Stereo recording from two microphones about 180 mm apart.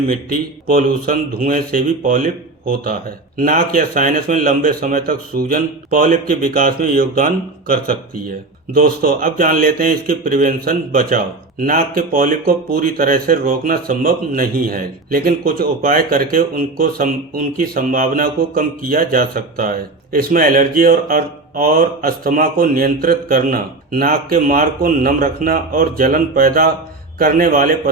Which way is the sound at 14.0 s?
50° right (ahead or behind).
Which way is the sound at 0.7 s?
50° right (ahead or behind).